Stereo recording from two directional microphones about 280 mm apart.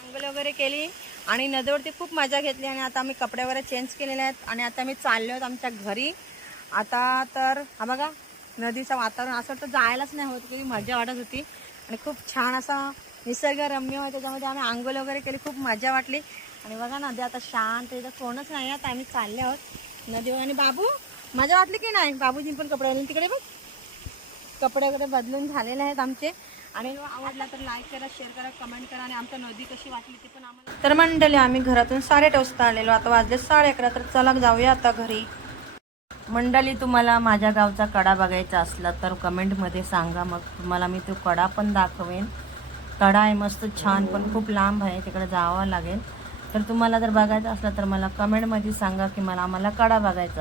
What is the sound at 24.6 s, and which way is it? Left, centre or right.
Speech, centre.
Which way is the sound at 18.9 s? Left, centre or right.
Centre.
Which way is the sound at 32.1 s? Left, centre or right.
Right.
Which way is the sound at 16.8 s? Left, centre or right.
Centre.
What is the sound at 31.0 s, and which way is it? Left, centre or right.
A woman's voice, centre.